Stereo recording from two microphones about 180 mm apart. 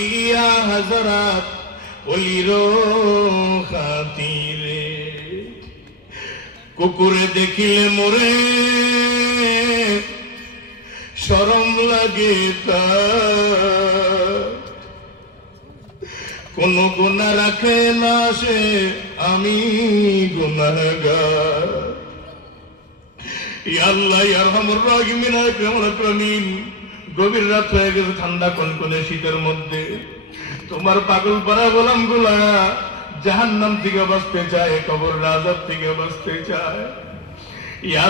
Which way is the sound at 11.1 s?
50° left (ahead or behind).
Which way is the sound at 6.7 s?
50° left (ahead or behind).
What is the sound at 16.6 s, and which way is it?
Music, 50° left (ahead or behind).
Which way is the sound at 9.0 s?
50° left (ahead or behind).